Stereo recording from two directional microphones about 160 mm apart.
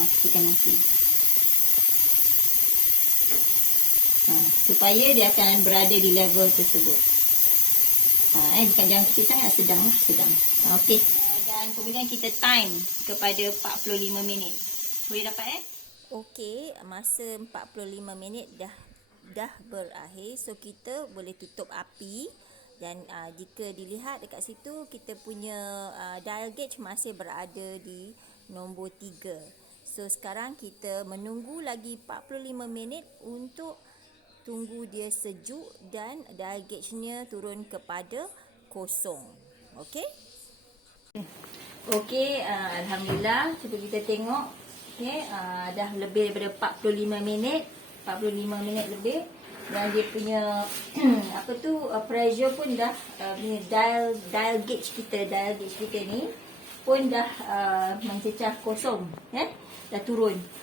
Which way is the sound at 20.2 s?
30° right (ahead or behind).